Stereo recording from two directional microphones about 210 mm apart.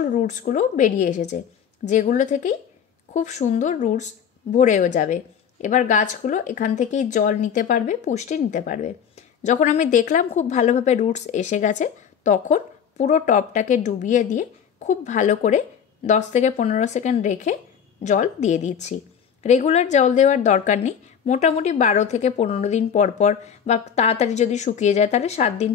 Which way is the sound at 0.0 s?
35° left (ahead or behind).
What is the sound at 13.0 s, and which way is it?
Speech, 35° left (ahead or behind).